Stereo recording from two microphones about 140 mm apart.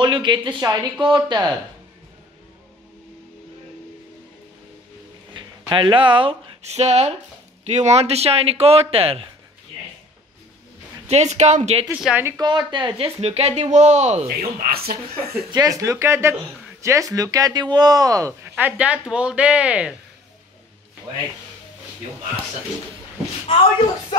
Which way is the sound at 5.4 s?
35° right (ahead or behind).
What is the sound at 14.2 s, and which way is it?
Speech, 90° right.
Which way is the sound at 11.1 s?
55° right (ahead or behind).